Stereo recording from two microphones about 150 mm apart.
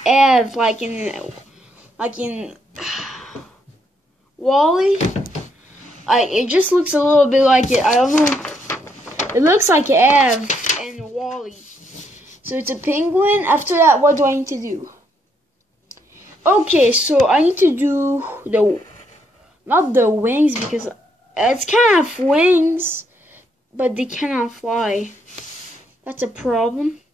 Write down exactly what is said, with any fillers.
Ev, like in, like in WALL-E. Like, it just looks a little bit like it. I don't know. It looks like Ev and WALL-E. So it's a penguin. After that, what do I need to do? Okay, so I need to do the, not the wings, because it's kind of wings, but they cannot fly. That's a problem.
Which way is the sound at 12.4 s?
15° right (ahead or behind).